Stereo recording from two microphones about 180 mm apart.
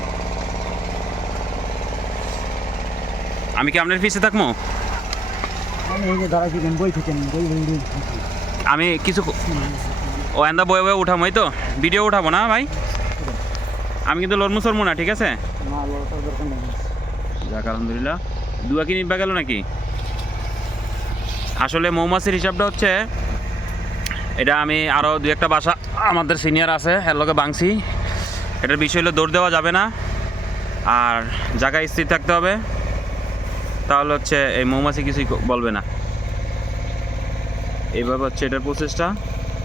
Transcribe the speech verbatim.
আমি কি আপনার পিছে থাকবো? আমি কিছু ও এন্দা বয়ে বয়ে উঠাবো, এই তো ভিডিও উঠাবো না ভাই? আমি কিন্তু লড়মু চড়মু না, ঠিক আছে? যাক আলহামদুলিল্লাহ। দুয়া কি নিবা গেল নাকি? আসলে মৌমাছির হিসাবটা হচ্ছে এটা, আমি আরও দু একটা বাসা আমাদের সিনিয়র আছে এর লোকে ভাঙছি। এটার বিষয় হলো দৌড় দেওয়া যাবে না, আর জায়গায় স্থির থাকতে হবে, তাহলে হচ্ছে এই মৌমাছি কিছুই বলবে না। এইভাবে হচ্ছে এটার প্রসেসটা।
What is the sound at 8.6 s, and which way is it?
Speech, 10° left (ahead or behind).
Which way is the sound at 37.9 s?
Centre (ahead or behind).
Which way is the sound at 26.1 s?
25° left (ahead or behind).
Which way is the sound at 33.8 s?
5° right (ahead or behind).